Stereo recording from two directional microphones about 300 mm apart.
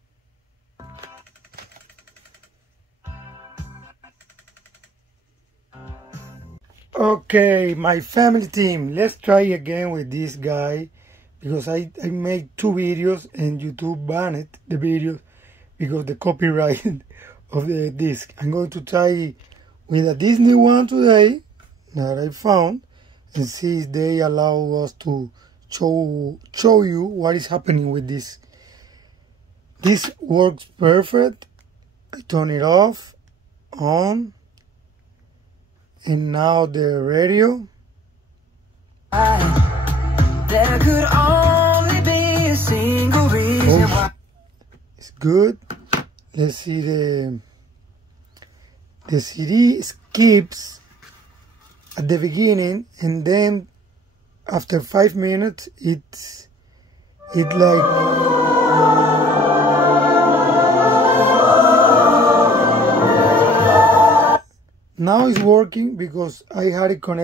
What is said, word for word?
Okay, my family team, let's try again with this guy, because I, I made two videos and YouTube banned the video because the copyright of the disc. I'm going to try with a Disney one today that I found and see if they allow us to show show you what is happening with this. This works perfect. I turn it off, on, and now the radio. I, there could only be a single reason why. It's good. Let's see the the C D skips at the beginning, and then after five minutes it's it like now it's working because I had it connected.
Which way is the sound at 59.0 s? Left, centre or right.
Centre.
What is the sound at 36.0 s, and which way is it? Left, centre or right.
Speech, centre.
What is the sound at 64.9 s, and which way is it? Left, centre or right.
Speech, centre.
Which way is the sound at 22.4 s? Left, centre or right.
Centre.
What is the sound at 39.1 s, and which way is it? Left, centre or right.
Music, centre.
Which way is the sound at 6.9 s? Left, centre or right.
Centre.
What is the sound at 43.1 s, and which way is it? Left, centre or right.
Music, centre.